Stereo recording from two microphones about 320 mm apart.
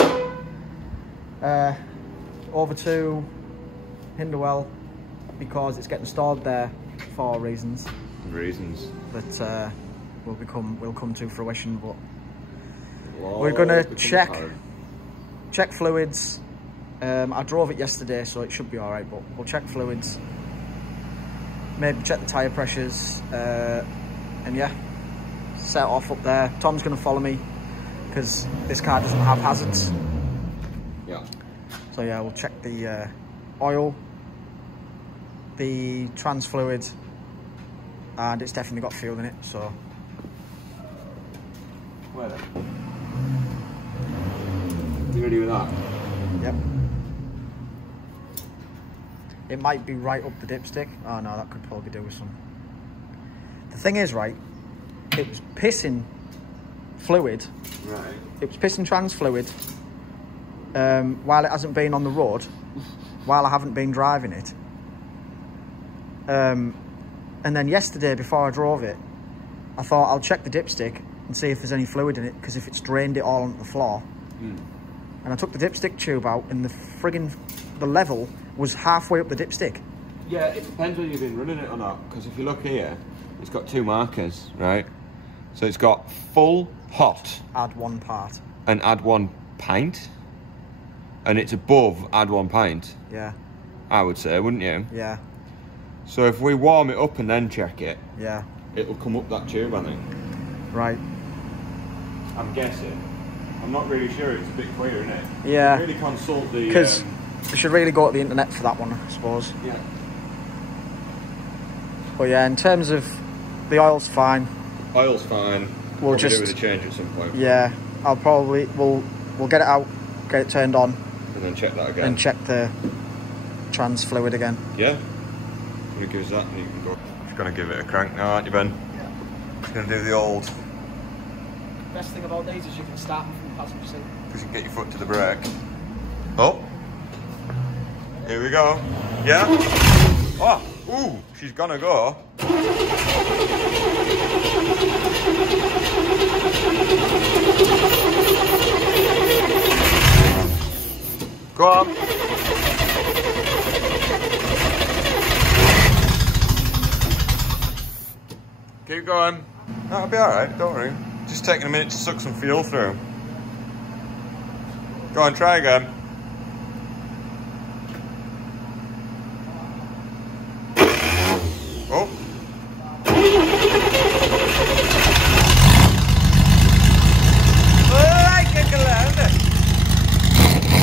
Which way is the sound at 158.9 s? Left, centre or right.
Centre.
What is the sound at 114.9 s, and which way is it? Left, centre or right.
Speech, right.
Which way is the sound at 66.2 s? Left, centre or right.
Centre.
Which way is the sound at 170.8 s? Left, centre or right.
Centre.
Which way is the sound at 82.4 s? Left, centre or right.
Centre.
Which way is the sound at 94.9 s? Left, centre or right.
Centre.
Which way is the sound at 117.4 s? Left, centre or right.
Centre.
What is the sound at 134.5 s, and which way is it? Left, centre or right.
Speech, centre.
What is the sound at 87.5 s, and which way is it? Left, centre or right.
Speech, centre.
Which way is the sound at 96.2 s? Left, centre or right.
Right.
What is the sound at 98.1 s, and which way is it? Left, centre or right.
Speech, centre.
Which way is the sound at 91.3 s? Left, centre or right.
Right.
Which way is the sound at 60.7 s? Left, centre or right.
Centre.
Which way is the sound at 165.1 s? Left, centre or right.
Centre.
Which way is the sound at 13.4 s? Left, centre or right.
Centre.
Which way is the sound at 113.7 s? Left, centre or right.
Centre.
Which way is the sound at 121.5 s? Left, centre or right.
Right.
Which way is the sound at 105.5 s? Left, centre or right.
Centre.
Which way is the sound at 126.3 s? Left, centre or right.
Right.